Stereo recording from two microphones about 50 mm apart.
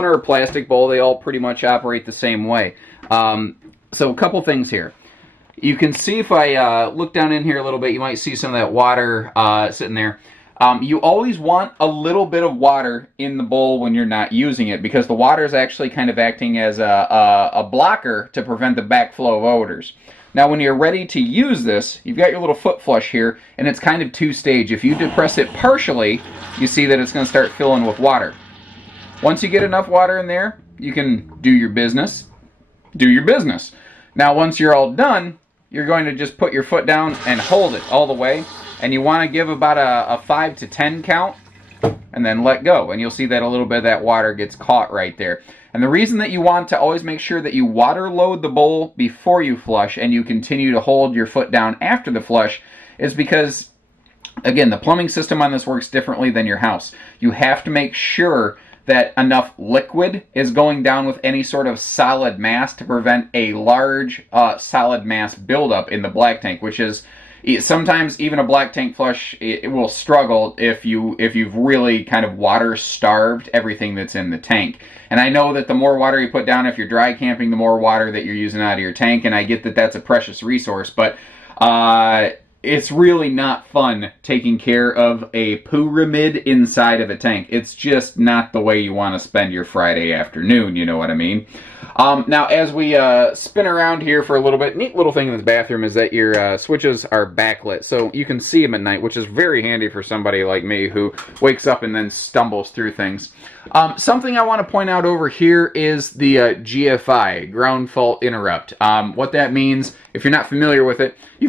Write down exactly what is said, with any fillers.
or a plastic bowl, they all pretty much operate the same way. Um, so a couple things here. You can see if I uh, look down in here a little bit, you might see some of that water uh, sitting there. Um, you always want a little bit of water in the bowl when you're not using it, because the water is actually kind of acting as a, a, a blocker to prevent the backflow of odors. Now when you're ready to use this, you've got your little foot flush here, and it's kind of two-stage. If you depress it partially, you see that it's going to start filling with water. Once you get enough water in there, you can do your business. Do your business. Now once you're all done, you're going to just put your foot down and hold it all the way. And you want to give about a, a five to ten count, and then let go. And you'll see that a little bit of that water gets caught right there. And the reason that you want to always make sure that you water load the bowl before you flush, and you continue to hold your foot down after the flush, is because, again, the plumbing system on this works differently than your house. You have to make sure that enough liquid is going down with any sort of solid mass to prevent a large uh, solid mass buildup in the black tank, which is sometimes even a black tank flush, it will struggle if you if you've really kind of water starved everything that's in the tank. And I know that the more water you put down, if you're dry camping, the more water that you're using out of your tank, and I get that that's a precious resource, but uh, it's really not fun taking care of a pyramid inside of a tank. It's just not the way you want to spend your Friday afternoon, you know what I mean? Um, now, as we uh, spin around here for a little bit, neat little thing in this bathroom is that your uh, switches are backlit, so you can see them at night, which is very handy for somebody like me who wakes up and then stumbles through things. Um, something I want to point out over here is the uh, G F I, ground fault interrupt. Um, what that means, if you're not familiar with it, you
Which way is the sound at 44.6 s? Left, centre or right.
Left.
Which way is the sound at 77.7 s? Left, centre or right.
Left.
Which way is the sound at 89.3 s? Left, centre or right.
Left.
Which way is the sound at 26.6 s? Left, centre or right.
Left.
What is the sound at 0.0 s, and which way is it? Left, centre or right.
Speech, left.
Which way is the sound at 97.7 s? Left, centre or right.
Left.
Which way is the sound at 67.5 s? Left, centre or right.
Left.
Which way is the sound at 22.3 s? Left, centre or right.
Left.